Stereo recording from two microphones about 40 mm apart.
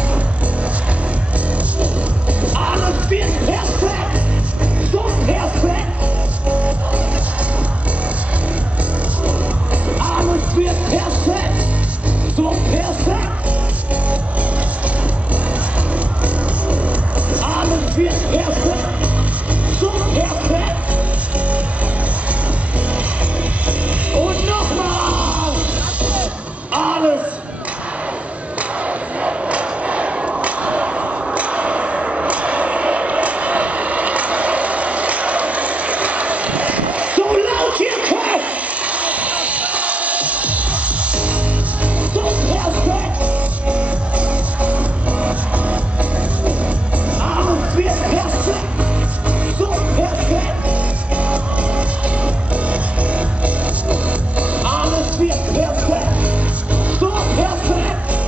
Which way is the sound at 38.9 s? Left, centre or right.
Right.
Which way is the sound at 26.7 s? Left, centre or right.
Right.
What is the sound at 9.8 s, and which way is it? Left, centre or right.
Music, right.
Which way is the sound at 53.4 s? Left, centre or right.
Right.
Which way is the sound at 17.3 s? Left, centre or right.
Right.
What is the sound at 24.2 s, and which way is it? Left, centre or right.
Music, right.